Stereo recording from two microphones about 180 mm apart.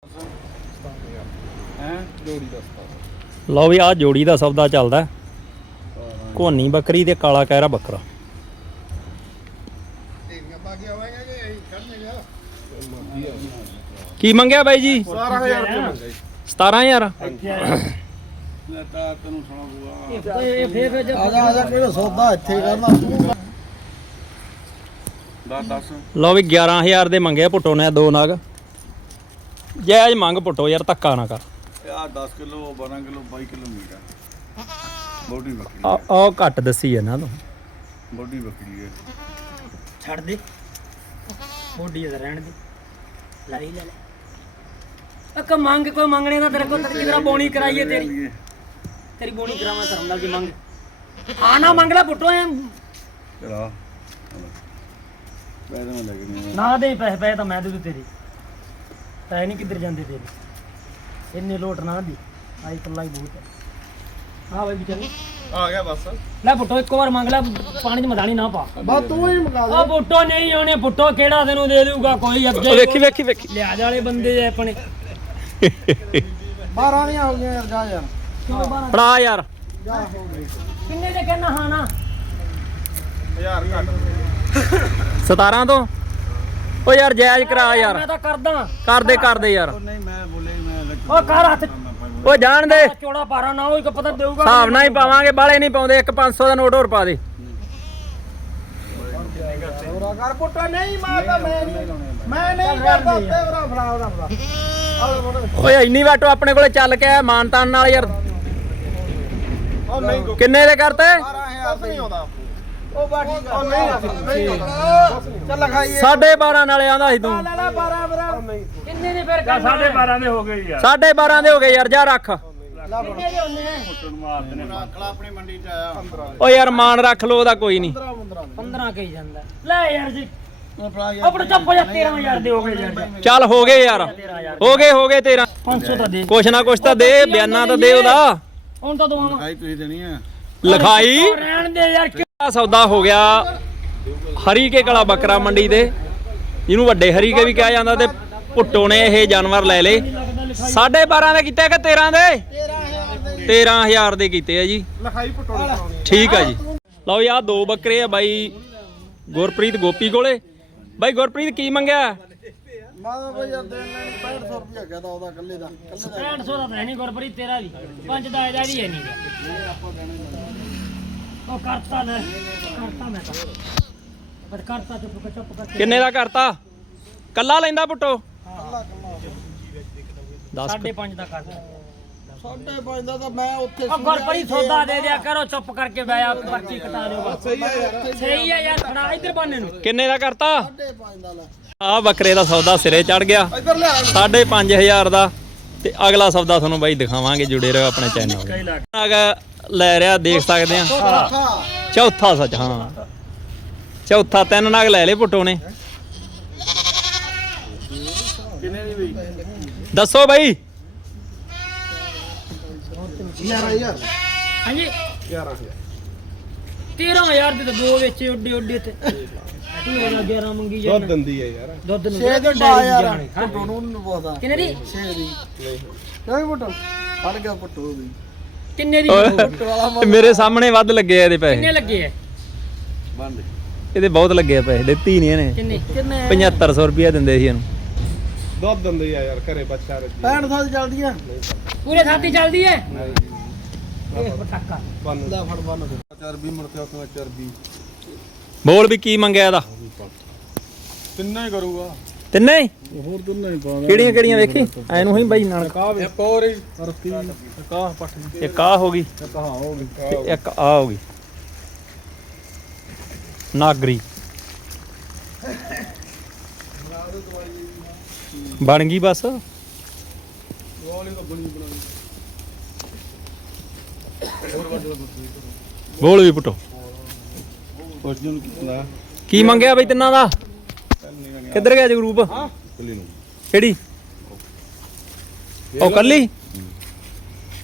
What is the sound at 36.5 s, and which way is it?
Speech, 15° right (ahead or behind).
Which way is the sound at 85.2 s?
20° right (ahead or behind).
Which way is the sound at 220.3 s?
60° right (ahead or behind).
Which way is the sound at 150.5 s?
30° right (ahead or behind).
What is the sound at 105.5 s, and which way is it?
Speech, 20° right (ahead or behind).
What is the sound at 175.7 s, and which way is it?
Speech, 5° right (ahead or behind).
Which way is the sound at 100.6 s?
5° left (ahead or behind).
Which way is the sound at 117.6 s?
10° left (ahead or behind).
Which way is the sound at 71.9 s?
35° right (ahead or behind).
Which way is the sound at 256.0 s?
60° left (ahead or behind).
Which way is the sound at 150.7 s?
10° right (ahead or behind).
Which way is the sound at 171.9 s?
35° right (ahead or behind).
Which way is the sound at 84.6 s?
Centre (ahead or behind).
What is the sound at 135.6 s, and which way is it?
A man's voice, 45° right (ahead or behind).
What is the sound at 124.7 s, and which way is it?
A man's voice, 5° right (ahead or behind).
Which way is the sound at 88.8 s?
15° right (ahead or behind).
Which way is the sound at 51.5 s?
50° right (ahead or behind).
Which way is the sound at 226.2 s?
10° right (ahead or behind).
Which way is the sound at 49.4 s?
35° left (ahead or behind).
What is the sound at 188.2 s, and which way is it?
Speech, 50° right (ahead or behind).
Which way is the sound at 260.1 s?
10° right (ahead or behind).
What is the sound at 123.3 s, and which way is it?
Speech, 40° left (ahead or behind).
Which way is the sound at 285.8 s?
Centre (ahead or behind).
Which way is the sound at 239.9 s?
40° right (ahead or behind).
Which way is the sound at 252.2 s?
10° right (ahead or behind).